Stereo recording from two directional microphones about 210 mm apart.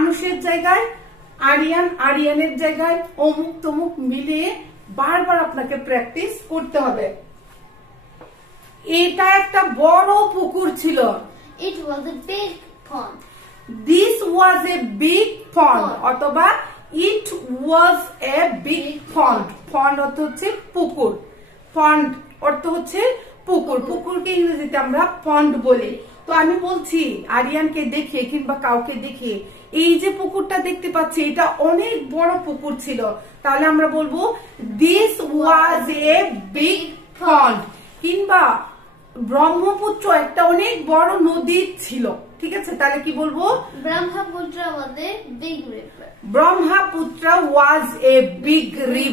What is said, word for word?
মানুষের জায়গায় আরিয়ান, আরিয়ানের জায়গায় অমুক তমুক মিলিয়ে বারবার আপনাকে প্র্যাকটিস করতে হবে। এটা একটা বড় পুকুর ছিল। It was a big pond. This was a big pond. অথবা it was a big pond. Pond অর্থ হচ্ছে পুকুর, pond অর্থ হচ্ছে পুকুর। পুকুরকে ইংরেজিতে আমরা পন্ড বলি। তো আমি বলছি আরিয়ানকে দেখে কিংবা কাউকে দেখে, এই যে পুকুরটা দেখতে পাচ্ছি এটা অনেক বড় পুকুর ছিল, তাহলে আমরা বলবো দিস ওয়াজ এ বিগ পন্ড। কিংবা ব্রহ্মপুত্র একটা অনেক বড় নদী ছিল, ঠিক আছে, তাহলে কি বলবো ব্রহ্মপুত্র ওয়াজ a big river. Brahmaputra was a big river.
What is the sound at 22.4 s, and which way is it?
A woman's voice, 10° right (ahead or behind).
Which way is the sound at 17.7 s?
10° right (ahead or behind).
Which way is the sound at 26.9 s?
10° right (ahead or behind).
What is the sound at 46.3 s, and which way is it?
A woman's voice, 10° right (ahead or behind).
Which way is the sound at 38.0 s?
10° right (ahead or behind).